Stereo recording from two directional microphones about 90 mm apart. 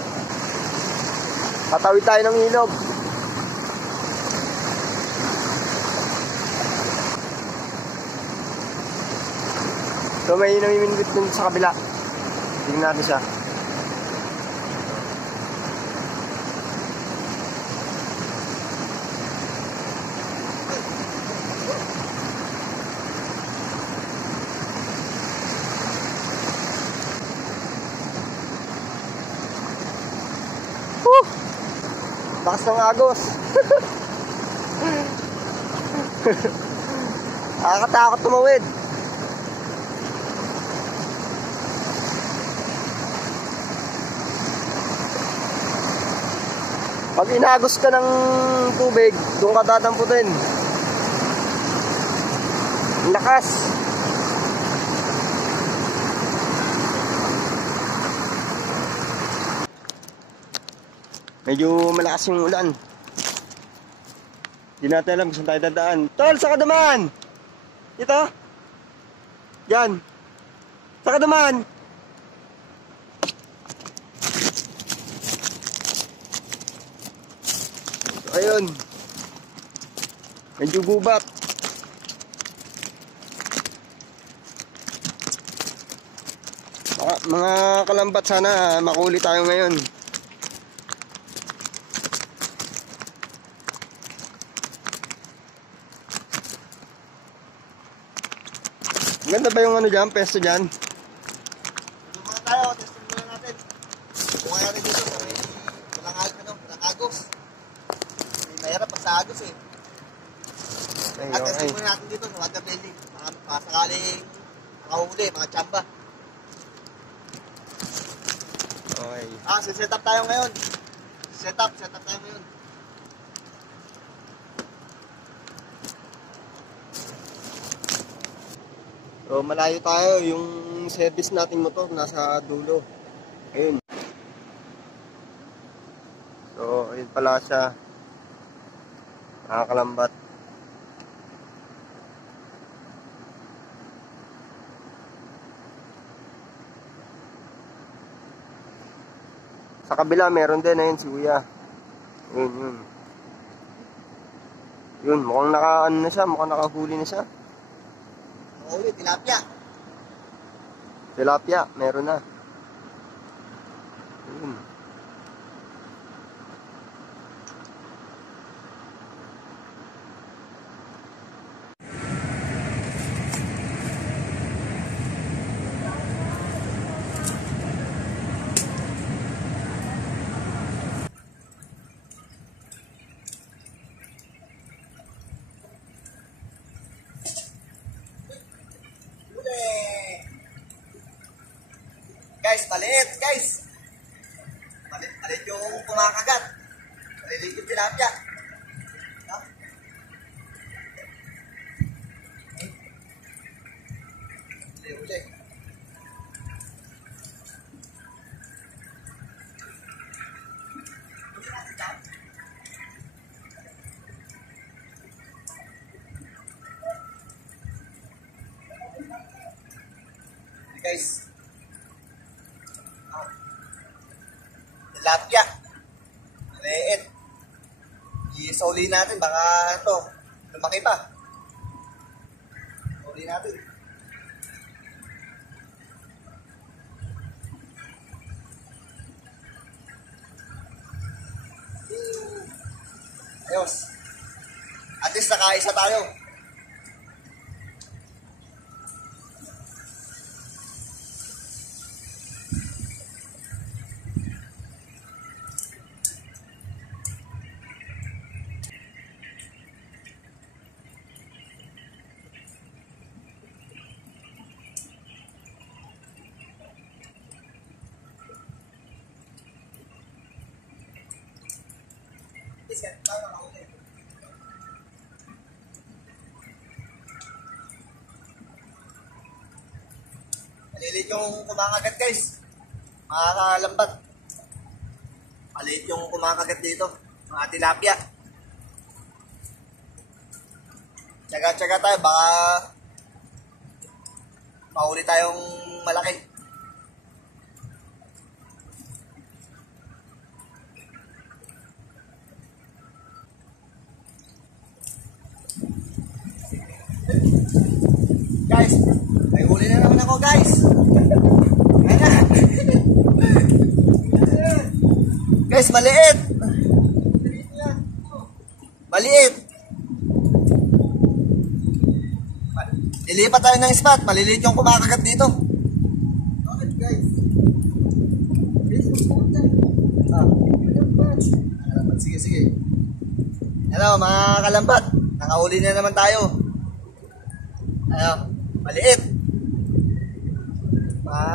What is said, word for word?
Tatawid tayo ng ilog. So may namimingwit dun sa kabila. Tingnan natin siya. Woo! Lakas ng agos. Nakakatakot tumawid. Pag inagos ka ng tubig, doon ka tatamputin. Lakas. Medyo malakas yung ulan. Hindi natin alam kung saan tayo dadaan. Tol, saan ka dumaan? Ito? Yan. Saan ka dumaan? Ayun. Medyo gubat. Mga, mga kalambat, sana makuli tayo ngayon. Ganda ba yung ano dyan, pesto dyan? Ito muna tayo, testing muna natin. Kung kaya rin dito, may walang, ano, walang agos. Mahirap pag sa agos eh. Okay, at testing okay. Muna natin dito sa water building. Mga, mga sakaling makahuli, mga tsamba. Okay. Ah, set up tayo ngayon. Set up, set up tayo ngayon. So, malayo tayo. Yung service nating motor nasa dulo. Ayun. So, ayun pala siya. Nakakalambat. Sa kabila meron din. Ayun si Kuya. Yun, yun. Yun, mukhang naka, ano na siya. Mukhang nakahuli na siya. Nakahuli, tilapia. Tilapia, meron na. Yun. Guys, maliit guys. Maliit, maliit yung kumakagat. Maliit yung tilapia. Ha? Uli, uli. Guys. Tilapia. Maliit. I-sauli natin. Baka ito. Lumaki pa. Sauli natin. Ayos. At least nakaisa tayo. Maliit yung kumakagat guys. Makakalambat. Maliit yung kumakagat dito. Mga tilapia. Tsaga-tsaga tayo. Baka mahuli tayong malaki. Guys, may huli na naman ako guys. Guys, maliit. Maliit. Ilipat tayo ng spot. Maliliit yung kumakagat dito. Okay guys. Sige, sige. Hello mga kalambat. Nakahuli na naman tayo. Ano, maliit.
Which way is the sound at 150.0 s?
25° left (ahead or behind).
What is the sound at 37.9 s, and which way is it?
Speech, 5° right (ahead or behind).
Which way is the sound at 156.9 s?
5° left (ahead or behind).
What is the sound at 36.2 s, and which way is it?
Speech, 5° right (ahead or behind).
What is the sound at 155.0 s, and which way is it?
Speech, 25° left (ahead or behind).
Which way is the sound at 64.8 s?
30° right (ahead or behind).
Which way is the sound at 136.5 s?
20° left (ahead or behind).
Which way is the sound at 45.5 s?
35° right (ahead or behind).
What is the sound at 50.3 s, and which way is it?
Waterfall, 35° right (ahead or behind).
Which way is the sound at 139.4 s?
25° left (ahead or behind).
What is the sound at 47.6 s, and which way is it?
Speech, 30° right (ahead or behind).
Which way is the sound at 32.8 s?
5° right (ahead or behind).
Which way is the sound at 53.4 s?
35° right (ahead or behind).